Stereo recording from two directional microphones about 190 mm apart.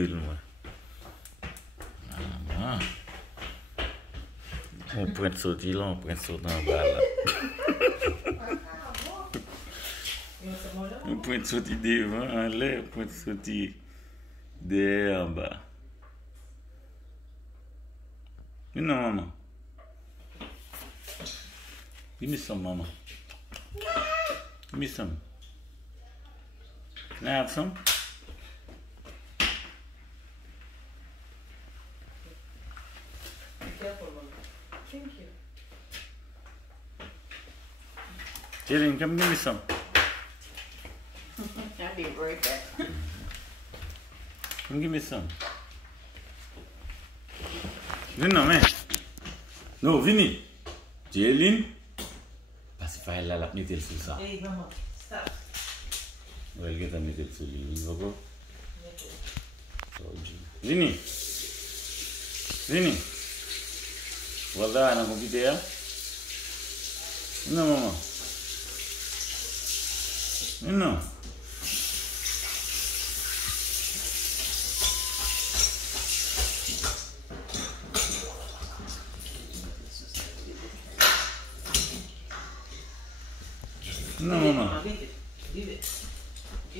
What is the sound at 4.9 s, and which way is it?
Speech, 10° right (ahead or behind).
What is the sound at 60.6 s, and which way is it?
Speech, 15° right (ahead or behind).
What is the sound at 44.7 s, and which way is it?
Speech, centre (ahead or behind).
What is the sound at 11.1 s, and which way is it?
Speech, centre (ahead or behind).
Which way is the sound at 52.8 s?
20° right (ahead or behind).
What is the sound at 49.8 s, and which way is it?
A man's voice, 15° right (ahead or behind).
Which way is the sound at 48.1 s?
10° right (ahead or behind).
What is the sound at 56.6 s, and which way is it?
Speech, 15° right (ahead or behind).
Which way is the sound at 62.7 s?
5° right (ahead or behind).